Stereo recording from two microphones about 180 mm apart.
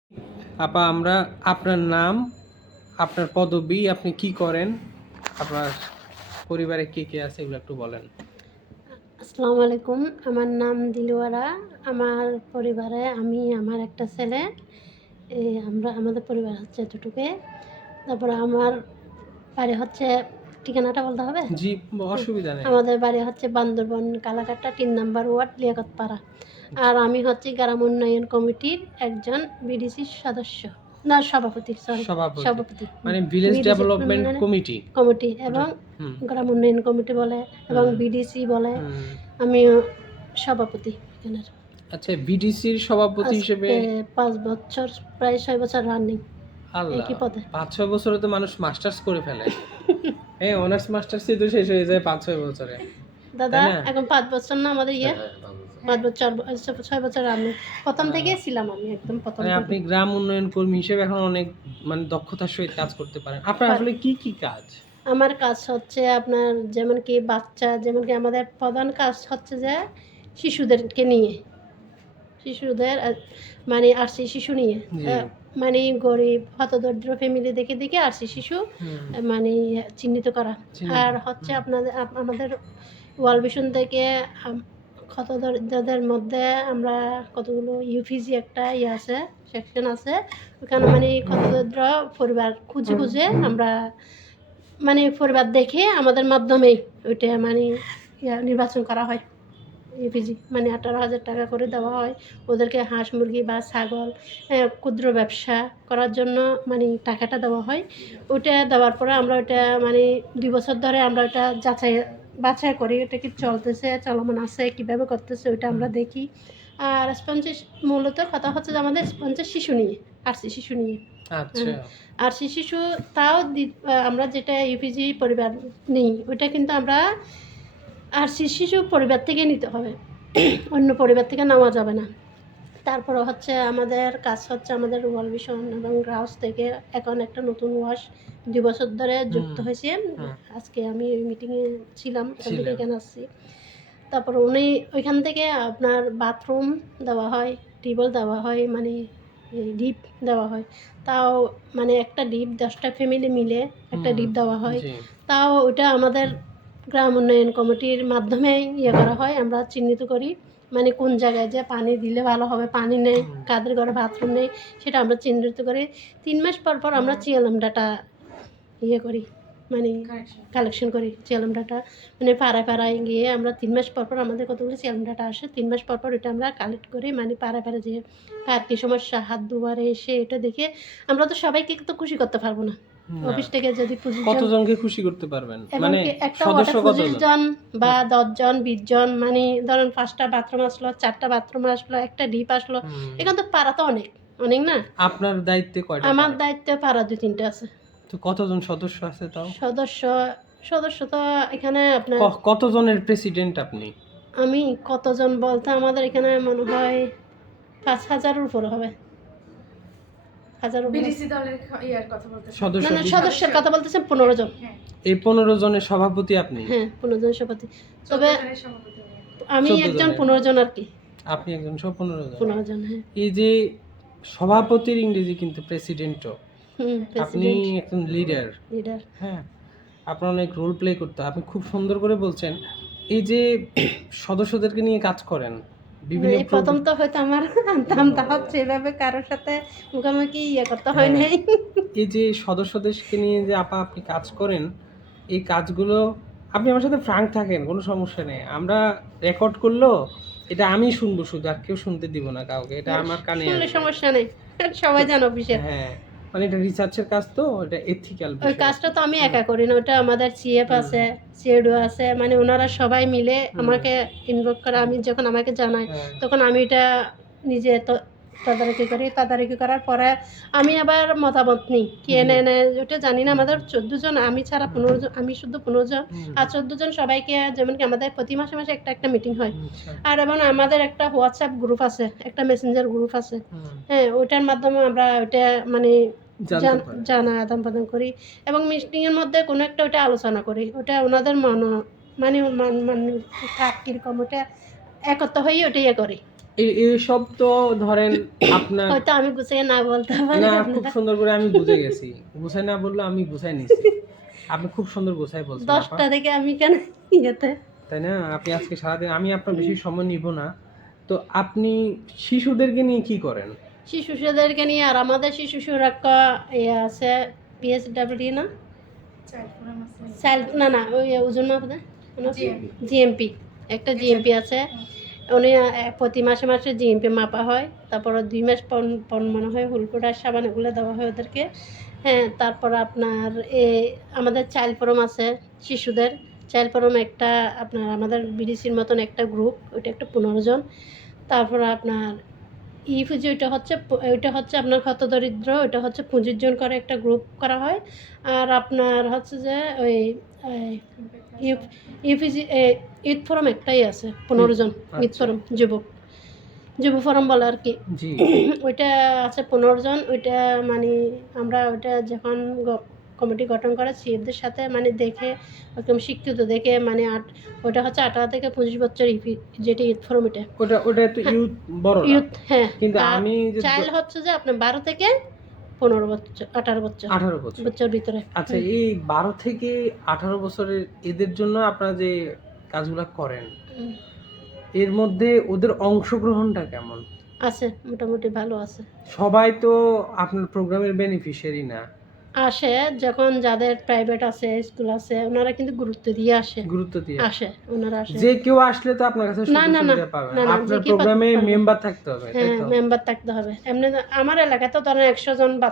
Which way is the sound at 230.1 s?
25° left (ahead or behind).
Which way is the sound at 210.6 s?
35° right (ahead or behind).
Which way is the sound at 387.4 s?
30° right (ahead or behind).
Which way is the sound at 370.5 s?
20° left (ahead or behind).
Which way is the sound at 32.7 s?
25° left (ahead or behind).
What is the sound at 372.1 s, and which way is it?
Speech, 30° right (ahead or behind).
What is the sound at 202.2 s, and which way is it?
Speech, 25° left (ahead or behind).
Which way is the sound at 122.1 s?
30° right (ahead or behind).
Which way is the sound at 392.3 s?
30° right (ahead or behind).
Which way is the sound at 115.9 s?
15° right (ahead or behind).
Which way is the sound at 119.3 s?
25° right (ahead or behind).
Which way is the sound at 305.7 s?
30° right (ahead or behind).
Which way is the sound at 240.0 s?
25° right (ahead or behind).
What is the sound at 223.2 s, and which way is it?
A man's voice, 25° left (ahead or behind).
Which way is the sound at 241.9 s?
25° left (ahead or behind).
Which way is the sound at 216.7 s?
30° right (ahead or behind).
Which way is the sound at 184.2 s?
25° left (ahead or behind).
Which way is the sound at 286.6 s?
30° right (ahead or behind).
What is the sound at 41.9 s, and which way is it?
Speech, 25° left (ahead or behind).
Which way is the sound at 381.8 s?
20° left (ahead or behind).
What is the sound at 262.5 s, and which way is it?
A woman's voice, 35° right (ahead or behind).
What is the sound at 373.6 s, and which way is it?
A woman's voice, 30° right (ahead or behind).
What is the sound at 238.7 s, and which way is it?
Speech, 15° right (ahead or behind).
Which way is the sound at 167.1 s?
30° right (ahead or behind).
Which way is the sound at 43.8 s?
30° right (ahead or behind).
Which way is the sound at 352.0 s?
35° right (ahead or behind).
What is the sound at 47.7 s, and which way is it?
Speech, 25° left (ahead or behind).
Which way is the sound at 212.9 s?
30° right (ahead or behind).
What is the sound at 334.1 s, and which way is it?
A woman's voice, 30° right (ahead or behind).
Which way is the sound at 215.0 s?
25° left (ahead or behind).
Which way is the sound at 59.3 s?
25° left (ahead or behind).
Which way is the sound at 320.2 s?
35° right (ahead or behind).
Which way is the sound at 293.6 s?
15° right (ahead or behind).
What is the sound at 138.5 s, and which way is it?
A woman's voice, 30° right (ahead or behind).